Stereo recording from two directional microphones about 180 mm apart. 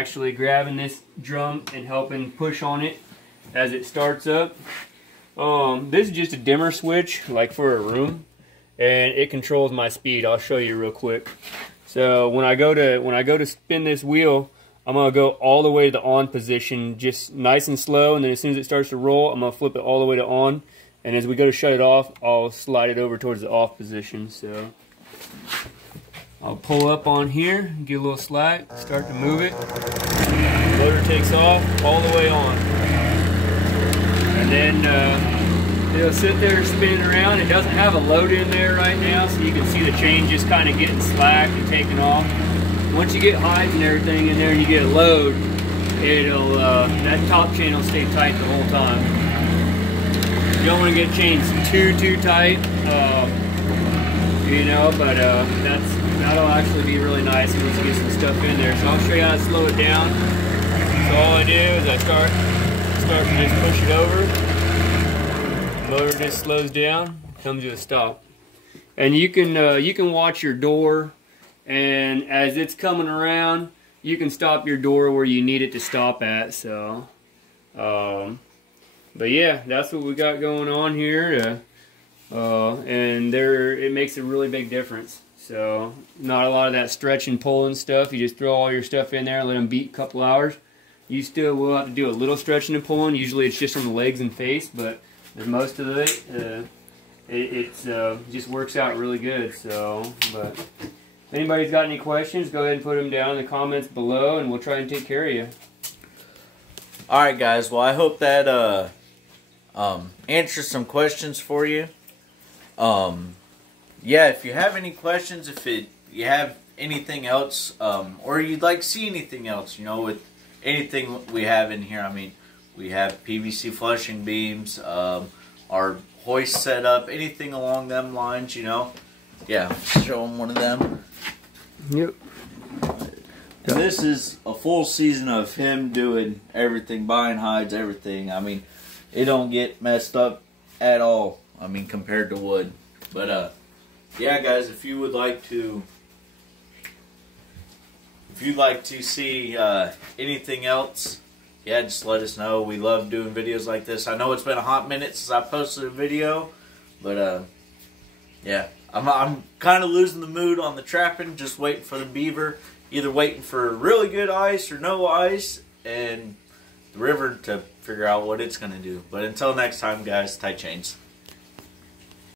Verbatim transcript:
Actually grabbing this drum and helping push on it as it starts up. Um, this is just a dimmer switch, like for a room, and it controls my speed. I'll show you real quick. So when I go to when I go to spin this wheel, I'm gonna go all the way to the on position, just nice and slow, and then as soon as it starts to roll, I'm gonna flip it all the way to on, and as we go to shut it off, I'll slide it over towards the off position. So I'll pull up on here, get a little slack, start to move it. Motor takes off all the way on. And then uh, it'll sit there spinning around. It doesn't have a load in there right now, so you can see the chain just kind of getting slack and taking off. Once you get hides and everything in there and you get a load, it'll uh, that top chain will stay tight the whole time. You don't want to get chains too, too tight, uh, you know, but uh, that's that'll actually be really nice once you get some stuff in there. So I'll show you how to slow it down. So all I do is I start, start to just push it over. The motor just slows down, comes to a stop. And you can uh, you can watch your door, and as it's coming around, you can stop your door where you need it to stop at. So, um, but yeah, that's what we got going on here, uh, uh, and there it makes a really big difference. So not a lot of that stretch and pulling stuff. You just throw all your stuff in there, let them beat a couple hours. You still will have to do a little stretching and pulling. Usually it's just on the legs and face, but most of it, uh, it it's, uh, just works out really good. So, but if anybody's got any questions, go ahead and put them down in the comments below, and we'll try and take care of you. All right, guys. Well, I hope that uh, um, answers some questions for you. Um, Yeah, if you have any questions, if it, you have anything else, um, or you'd like to see anything else, you know, with anything we have in here, I mean, we have P V C flushing beams, um, our hoist set up, anything along them lines, you know. Yeah, show them one of them. Yep. And this is a full season of him doing everything, buying hides, everything. I mean, it don't get messed up at all, I mean, compared to wood. But, uh, yeah, guys, if you would like to, if you'd like to see uh, anything else, yeah, just let us know. We love doing videos like this. I know it's been a hot minute since I posted a video, but uh, yeah, I'm I'm kind of losing the mood on the trapping. Just waiting for the beaver, either waiting for really good ice or no ice, and the river to figure out what it's gonna do. But until next time, guys, tight chains.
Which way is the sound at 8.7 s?
30° right (ahead or behind).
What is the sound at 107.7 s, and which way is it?
Speech, 5° left (ahead or behind).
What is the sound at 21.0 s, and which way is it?
Speech, 45° right (ahead or behind).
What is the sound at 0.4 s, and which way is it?
Speech, 5° left (ahead or behind).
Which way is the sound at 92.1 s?
45° left (ahead or behind).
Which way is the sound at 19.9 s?
45° right (ahead or behind).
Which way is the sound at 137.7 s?
25° right (ahead or behind).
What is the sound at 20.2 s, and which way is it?
Speech, 25° right (ahead or behind).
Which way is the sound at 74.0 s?
65° left (ahead or behind).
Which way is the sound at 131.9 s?
15° left (ahead or behind).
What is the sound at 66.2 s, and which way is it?
Speech, 45° left (ahead or behind).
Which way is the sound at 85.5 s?
60° left (ahead or behind).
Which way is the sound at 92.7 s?
60° left (ahead or behind).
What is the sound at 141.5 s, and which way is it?
Speech, 45° right (ahead or behind).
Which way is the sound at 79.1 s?
45° left (ahead or behind).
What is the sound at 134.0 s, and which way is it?
Speech, 30° right (ahead or behind).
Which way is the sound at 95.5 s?
15° left (ahead or behind).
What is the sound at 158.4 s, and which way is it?
Speech, centre (ahead or behind).